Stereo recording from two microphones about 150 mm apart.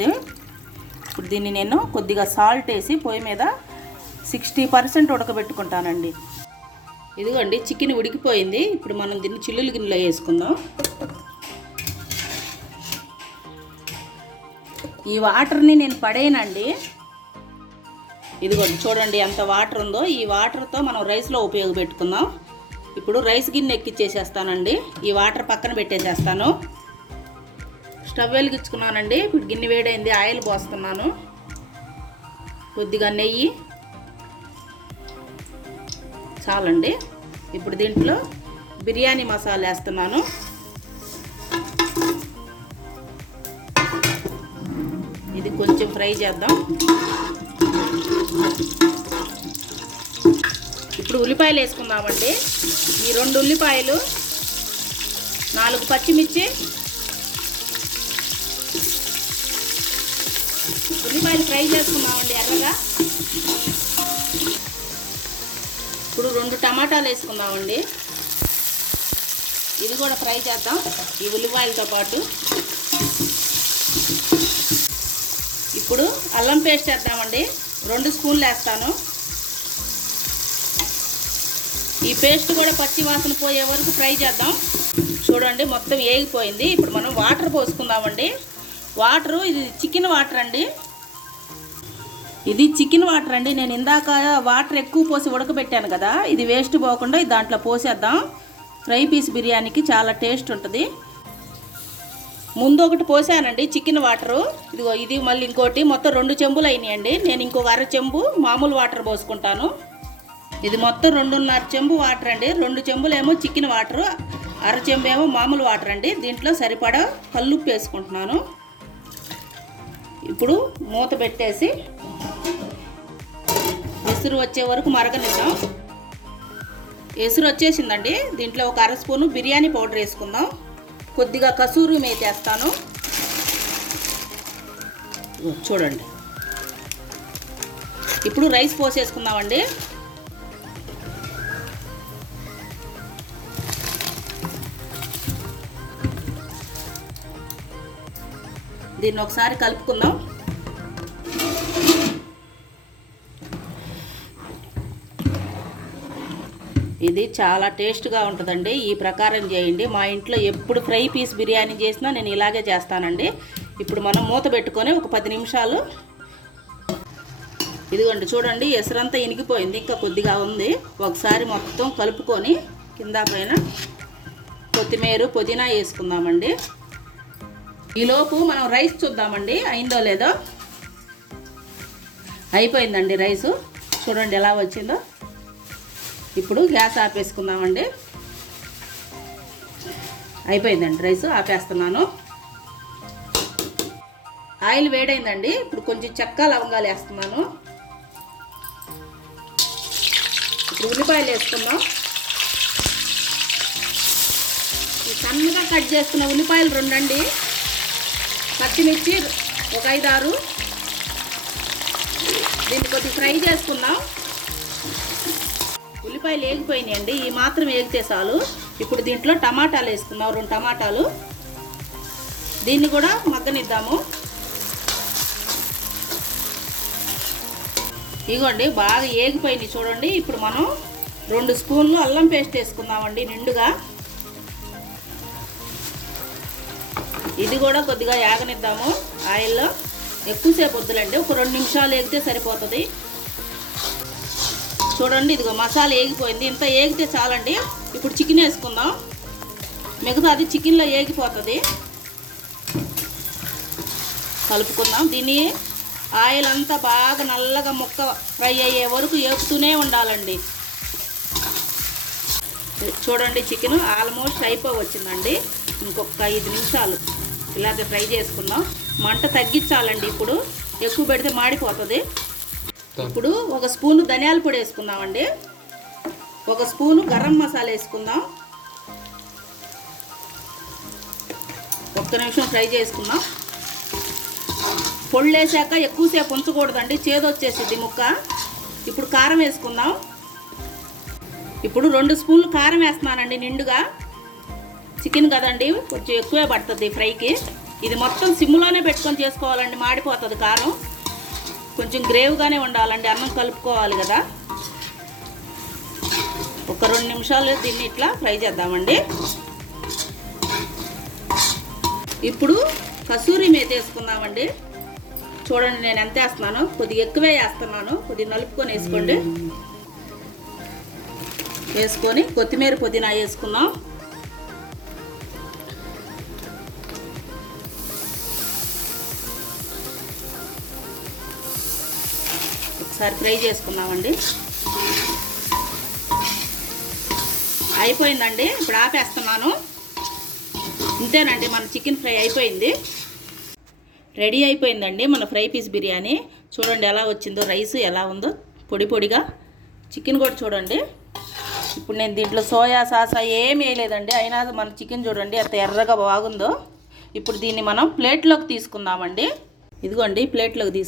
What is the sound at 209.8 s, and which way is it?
Speech, 75° right (ahead or behind).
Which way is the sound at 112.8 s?
65° right (ahead or behind).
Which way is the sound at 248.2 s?
55° right (ahead or behind).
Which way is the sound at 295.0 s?
55° right (ahead or behind).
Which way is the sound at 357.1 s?
35° right (ahead or behind).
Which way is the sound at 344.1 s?
50° right (ahead or behind).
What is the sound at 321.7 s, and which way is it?
A woman's voice, 90° right.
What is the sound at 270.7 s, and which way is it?
A woman's voice, 55° right (ahead or behind).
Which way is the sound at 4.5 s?
20° right (ahead or behind).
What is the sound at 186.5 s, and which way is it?
A woman's voice, 65° right (ahead or behind).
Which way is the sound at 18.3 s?
50° right (ahead or behind).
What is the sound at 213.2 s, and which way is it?
Speech, 65° right (ahead or behind).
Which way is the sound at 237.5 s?
45° right (ahead or behind).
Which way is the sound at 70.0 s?
40° right (ahead or behind).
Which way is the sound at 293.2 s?
55° right (ahead or behind).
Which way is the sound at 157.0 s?
55° right (ahead or behind).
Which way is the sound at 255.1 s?
50° right (ahead or behind).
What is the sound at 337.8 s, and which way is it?
A woman's voice, 55° right (ahead or behind).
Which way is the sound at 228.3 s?
60° right (ahead or behind).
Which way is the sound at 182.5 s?
75° right (ahead or behind).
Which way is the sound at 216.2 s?
50° right (ahead or behind).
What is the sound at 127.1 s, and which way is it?
A woman's voice, 60° right (ahead or behind).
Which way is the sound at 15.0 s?
20° right (ahead or behind).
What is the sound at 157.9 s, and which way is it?
A woman's voice, 55° right (ahead or behind).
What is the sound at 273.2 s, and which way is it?
A woman's voice, 60° right (ahead or behind).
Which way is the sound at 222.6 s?
50° right (ahead or behind).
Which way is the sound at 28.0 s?
60° right (ahead or behind).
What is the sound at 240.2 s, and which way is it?
Sizzle, 55° right (ahead or behind).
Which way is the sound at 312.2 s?
60° right (ahead or behind).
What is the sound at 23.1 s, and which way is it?
A woman's voice, 45° right (ahead or behind).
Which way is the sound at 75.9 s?
55° right (ahead or behind).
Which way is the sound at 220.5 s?
45° right (ahead or behind).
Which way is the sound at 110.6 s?
60° right (ahead or behind).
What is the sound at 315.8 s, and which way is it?
A woman's voice, 60° right (ahead or behind).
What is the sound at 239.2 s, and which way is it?
A woman's voice, 55° right (ahead or behind).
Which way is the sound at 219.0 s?
55° right (ahead or behind).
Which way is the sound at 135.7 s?
60° right (ahead or behind).